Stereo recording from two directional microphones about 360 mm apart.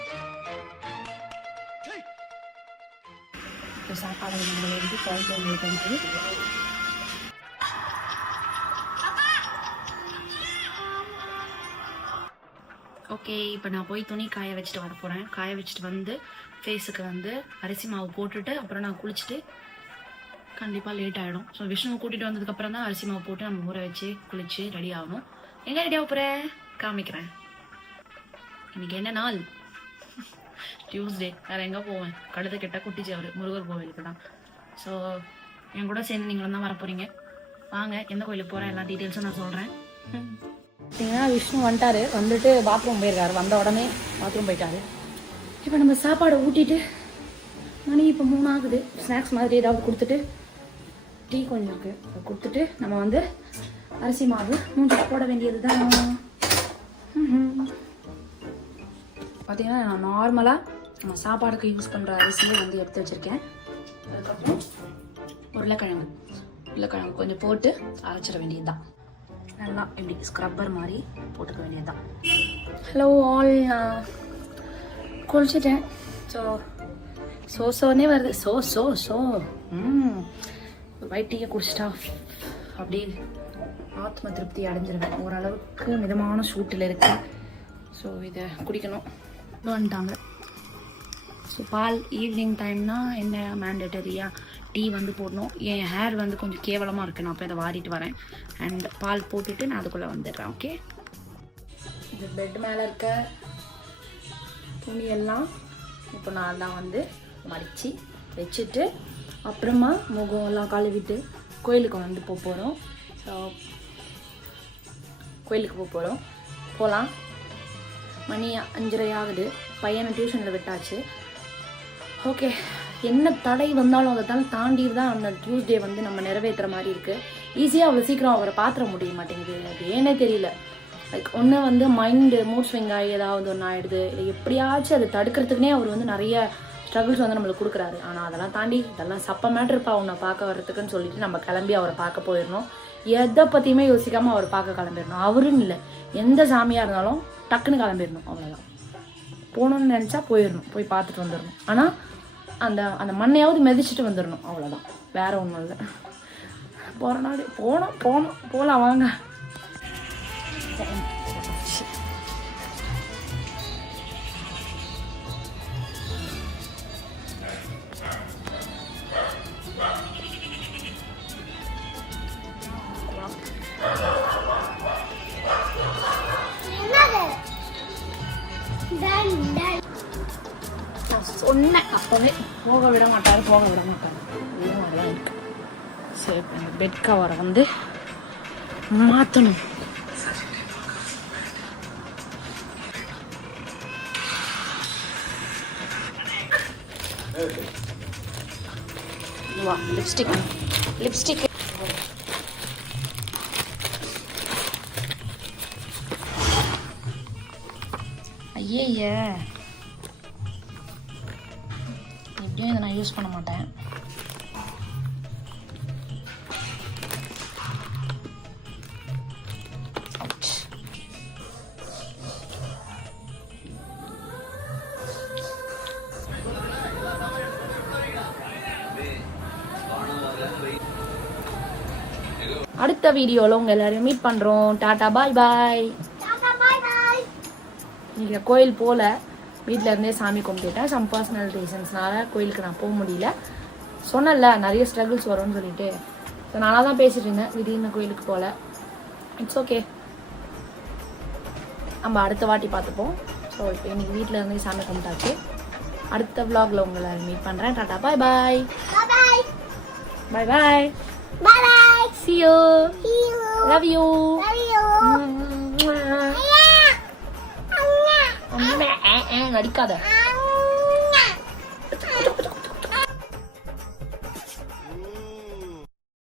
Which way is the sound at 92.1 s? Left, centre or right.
Centre.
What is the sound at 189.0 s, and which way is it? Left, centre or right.
Speech, centre.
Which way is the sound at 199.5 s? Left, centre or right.
Centre.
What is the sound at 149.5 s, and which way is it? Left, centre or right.
A woman's voice, centre.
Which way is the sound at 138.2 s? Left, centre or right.
Centre.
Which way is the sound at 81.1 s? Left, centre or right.
Centre.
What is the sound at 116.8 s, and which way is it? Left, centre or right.
A woman's voice, centre.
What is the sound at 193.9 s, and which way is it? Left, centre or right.
Music, centre.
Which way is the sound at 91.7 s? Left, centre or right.
Centre.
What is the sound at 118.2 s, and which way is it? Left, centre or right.
A woman's voice, centre.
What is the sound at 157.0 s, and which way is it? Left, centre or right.
A woman's voice, centre.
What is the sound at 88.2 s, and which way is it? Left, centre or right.
Speech, centre.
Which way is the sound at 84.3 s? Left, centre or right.
Centre.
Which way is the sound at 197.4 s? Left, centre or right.
Centre.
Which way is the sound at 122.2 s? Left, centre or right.
Centre.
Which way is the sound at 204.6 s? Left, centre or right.
Centre.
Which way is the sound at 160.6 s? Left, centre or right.
Centre.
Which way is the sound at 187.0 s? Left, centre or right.
Centre.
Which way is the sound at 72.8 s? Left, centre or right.
Centre.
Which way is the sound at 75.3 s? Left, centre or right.
Centre.